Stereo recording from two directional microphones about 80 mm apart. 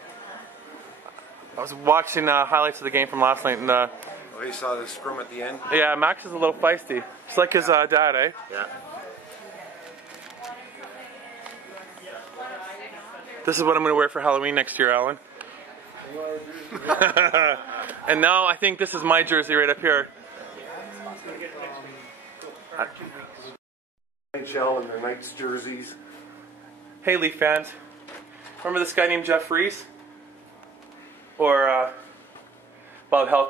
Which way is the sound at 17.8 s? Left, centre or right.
Right.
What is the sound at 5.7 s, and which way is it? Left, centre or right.
A man's voice, right.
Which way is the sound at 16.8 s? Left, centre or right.
Right.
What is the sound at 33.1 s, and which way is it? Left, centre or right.
A man's voice, right.